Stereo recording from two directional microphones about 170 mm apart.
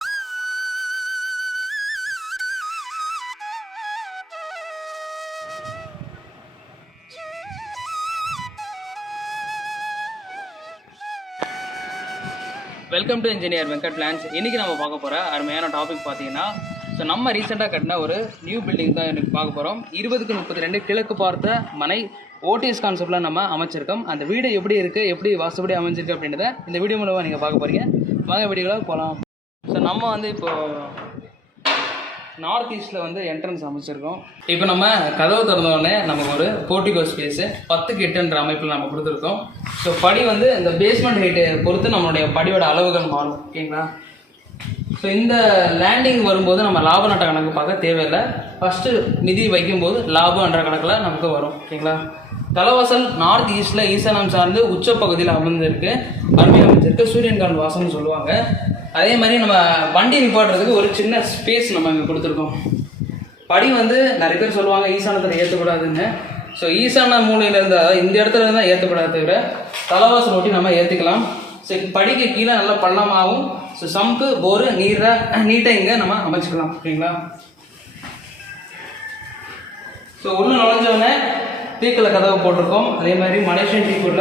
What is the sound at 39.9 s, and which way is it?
A man's voice, centre (ahead or behind).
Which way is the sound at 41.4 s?
5° right (ahead or behind).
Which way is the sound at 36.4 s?
10° right (ahead or behind).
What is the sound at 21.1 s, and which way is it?
Speech, 20° right (ahead or behind).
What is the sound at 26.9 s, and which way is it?
Speech, 15° right (ahead or behind).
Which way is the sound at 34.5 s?
10° right (ahead or behind).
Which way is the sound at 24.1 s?
60° right (ahead or behind).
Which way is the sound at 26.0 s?
60° right (ahead or behind).